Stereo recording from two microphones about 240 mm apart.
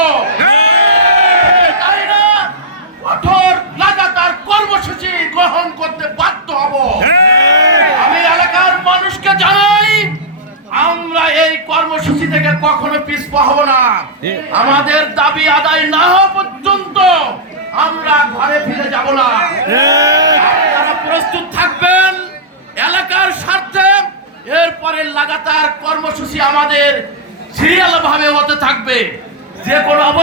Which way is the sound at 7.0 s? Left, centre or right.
Right.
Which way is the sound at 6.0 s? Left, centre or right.
Centre.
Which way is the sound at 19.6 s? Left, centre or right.
Centre.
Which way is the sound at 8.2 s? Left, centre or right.
Centre.